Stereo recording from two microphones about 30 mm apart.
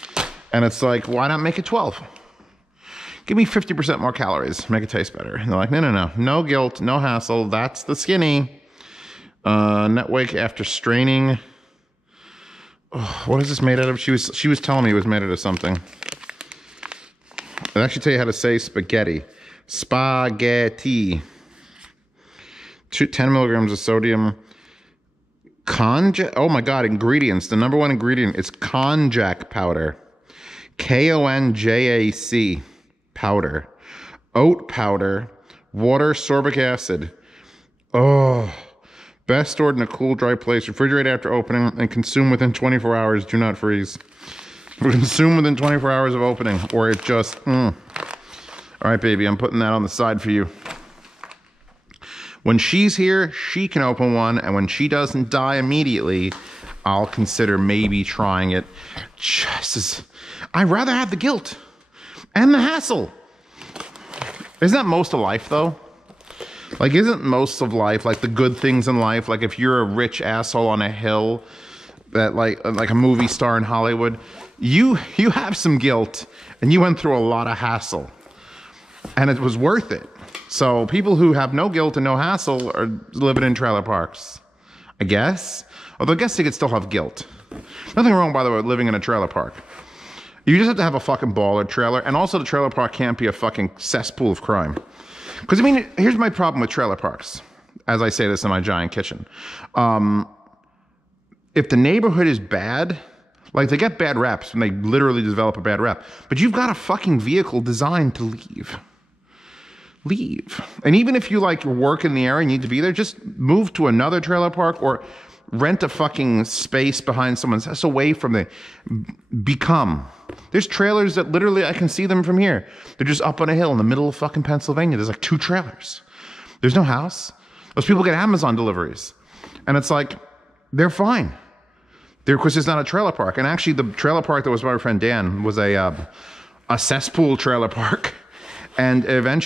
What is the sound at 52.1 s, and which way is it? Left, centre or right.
A woman's voice, centre.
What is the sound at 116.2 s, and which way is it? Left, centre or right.
A man's voice, centre.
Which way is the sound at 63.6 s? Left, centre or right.
Right.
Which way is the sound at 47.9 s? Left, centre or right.
Right.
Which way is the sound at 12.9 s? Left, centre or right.
Centre.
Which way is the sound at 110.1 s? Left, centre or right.
Centre.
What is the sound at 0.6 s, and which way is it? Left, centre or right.
Speech, right.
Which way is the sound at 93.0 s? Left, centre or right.
Centre.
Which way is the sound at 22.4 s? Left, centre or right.
Centre.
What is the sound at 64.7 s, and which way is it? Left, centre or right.
Speech, centre.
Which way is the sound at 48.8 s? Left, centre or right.
Right.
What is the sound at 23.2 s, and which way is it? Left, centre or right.
Speech, centre.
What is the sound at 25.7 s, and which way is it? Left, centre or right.
Speech, centre.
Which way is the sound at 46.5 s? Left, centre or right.
Right.